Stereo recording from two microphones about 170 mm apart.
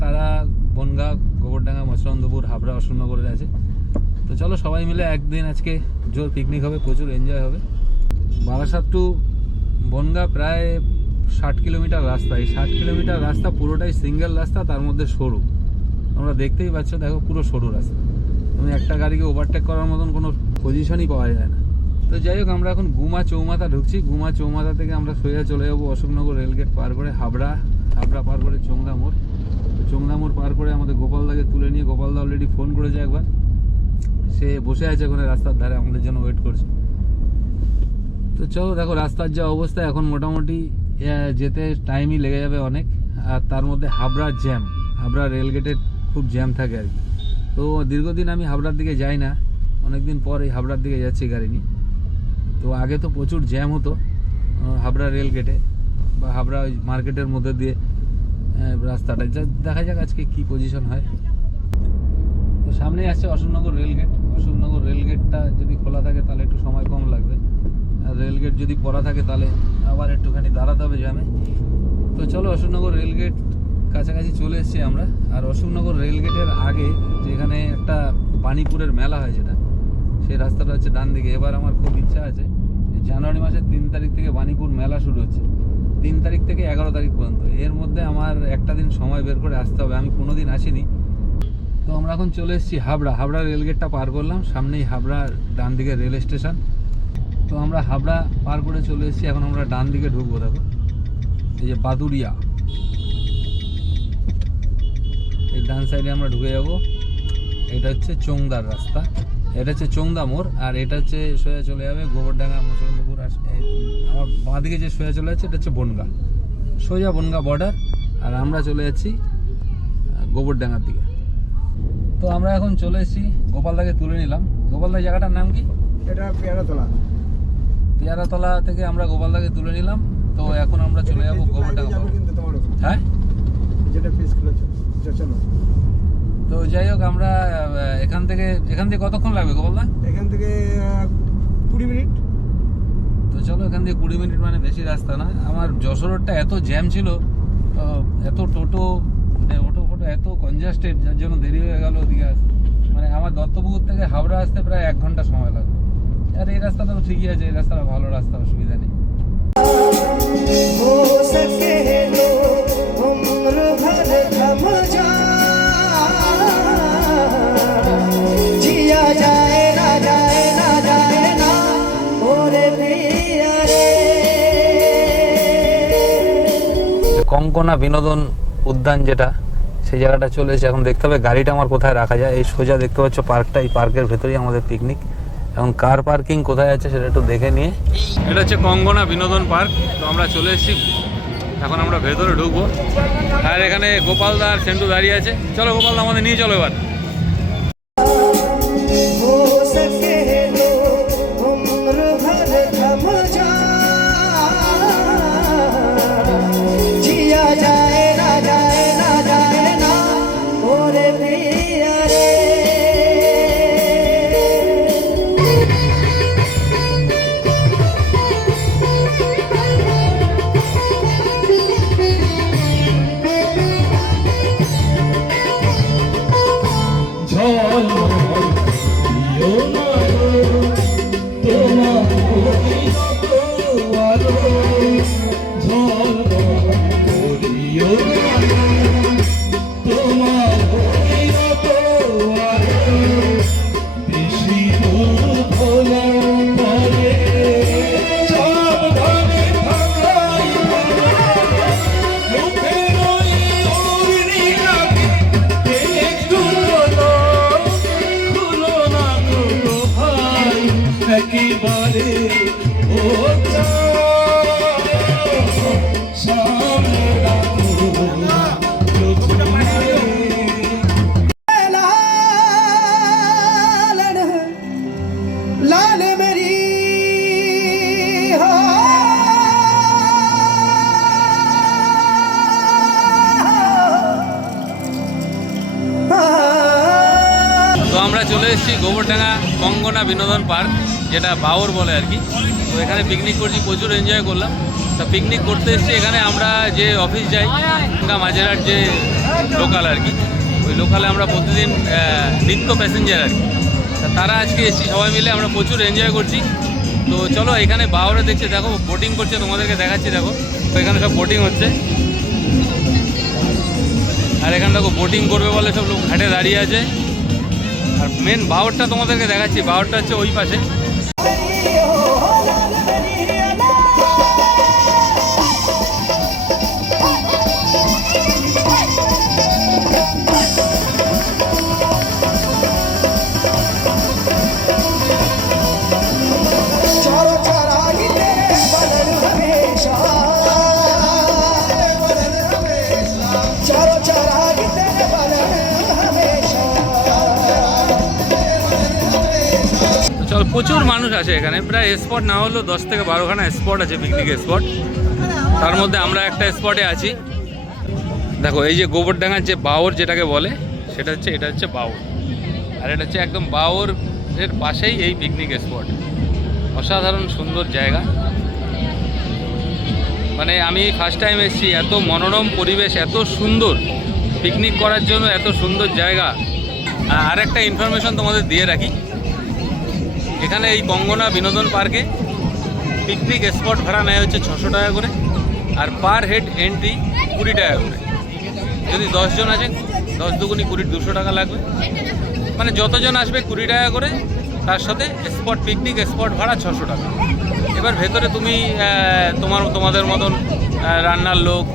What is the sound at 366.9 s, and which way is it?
Speech, 5° right (ahead or behind).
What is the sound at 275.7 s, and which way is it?
Music, 90° right.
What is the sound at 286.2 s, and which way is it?
Music, 90° right.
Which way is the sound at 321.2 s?
40° right (ahead or behind).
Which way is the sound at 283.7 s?
90° right.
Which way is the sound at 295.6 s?
Centre (ahead or behind).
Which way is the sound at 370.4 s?
5° right (ahead or behind).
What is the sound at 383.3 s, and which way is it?
Speech, 5° right (ahead or behind).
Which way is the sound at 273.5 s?
90° right.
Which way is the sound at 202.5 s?
80° right.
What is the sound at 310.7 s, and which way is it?
Speech, 5° right (ahead or behind).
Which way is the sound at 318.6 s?
5° right (ahead or behind).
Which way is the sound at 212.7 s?
75° right (ahead or behind).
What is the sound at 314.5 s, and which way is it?
Speech, centre (ahead or behind).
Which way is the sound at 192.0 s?
5° right (ahead or behind).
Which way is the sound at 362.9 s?
Centre (ahead or behind).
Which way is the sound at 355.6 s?
5° right (ahead or behind).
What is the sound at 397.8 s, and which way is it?
Speech, 5° right (ahead or behind).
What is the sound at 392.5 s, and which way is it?
Speech, 5° right (ahead or behind).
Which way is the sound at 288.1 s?
Centre (ahead or behind).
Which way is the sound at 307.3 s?
Centre (ahead or behind).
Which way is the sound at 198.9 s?
75° right (ahead or behind).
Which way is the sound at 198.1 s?
35° right (ahead or behind).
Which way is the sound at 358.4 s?
5° right (ahead or behind).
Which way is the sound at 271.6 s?
45° right (ahead or behind).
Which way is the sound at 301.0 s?
Centre (ahead or behind).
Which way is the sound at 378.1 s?
5° right (ahead or behind).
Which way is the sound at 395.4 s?
5° right (ahead or behind).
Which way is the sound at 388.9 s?
5° right (ahead or behind).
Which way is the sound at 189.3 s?
5° right (ahead or behind).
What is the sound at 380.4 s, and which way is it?
Speech, 5° right (ahead or behind).